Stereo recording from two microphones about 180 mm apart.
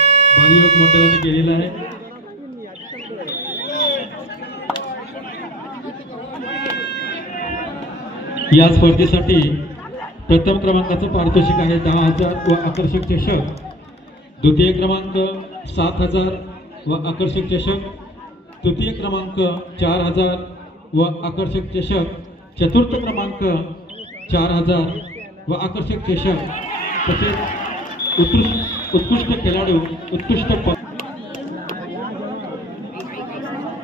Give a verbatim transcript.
बालयुवक मंडळाने केलेला आहे। या स्पर्धेसाठी प्रथम क्रमांकाचं पारितोषिक आहे दहा हजार व आकर्षक चषक, द्वितीय क्रमांक सात हजार व आकर्षक चषक, तृतीय क्रमांक चार हजार व आकर्षक चषक, चतुर्थ क्रमांक चार हजार व आकर्षक चषक, तसेच उत्कृष्ट उत्कृष्ट खेळाडू उत्कृष्ट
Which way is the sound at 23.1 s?
60° left (ahead or behind).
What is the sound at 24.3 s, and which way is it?
Mantra, 70° left (ahead or behind).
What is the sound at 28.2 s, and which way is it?
Speech, 65° left (ahead or behind).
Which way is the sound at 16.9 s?
80° left.